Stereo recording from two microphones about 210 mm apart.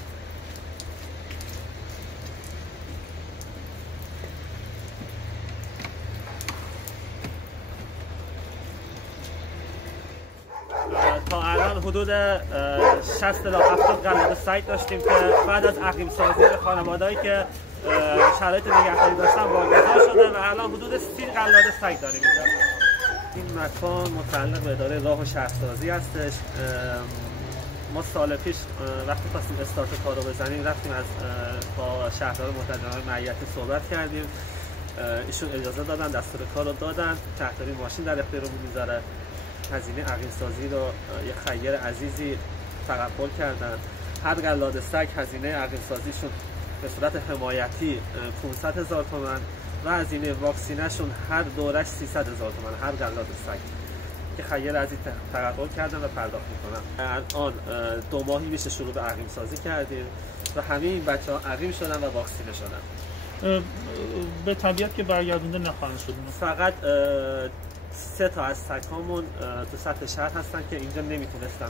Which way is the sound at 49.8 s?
15° right (ahead or behind).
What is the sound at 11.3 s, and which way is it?
Speech, centre (ahead or behind).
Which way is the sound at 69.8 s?
15° right (ahead or behind).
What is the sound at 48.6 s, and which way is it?
Speech, 15° right (ahead or behind).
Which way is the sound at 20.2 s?
10° right (ahead or behind).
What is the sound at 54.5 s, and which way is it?
Speech, 10° right (ahead or behind).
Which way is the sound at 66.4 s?
15° right (ahead or behind).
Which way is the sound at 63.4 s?
30° left (ahead or behind).